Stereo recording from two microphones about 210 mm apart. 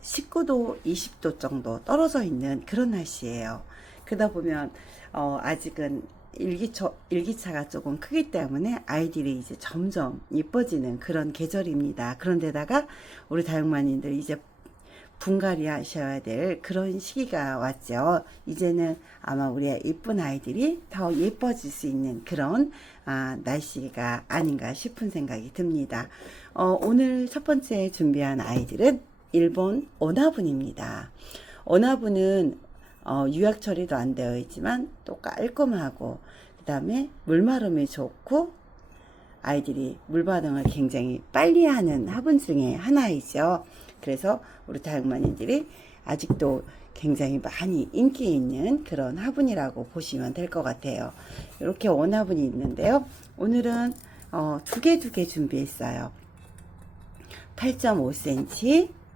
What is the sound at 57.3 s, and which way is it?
Speech, 5° right (ahead or behind).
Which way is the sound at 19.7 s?
15° left (ahead or behind).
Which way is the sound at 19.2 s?
15° left (ahead or behind).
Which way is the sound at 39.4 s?
5° right (ahead or behind).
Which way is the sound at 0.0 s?
10° right (ahead or behind).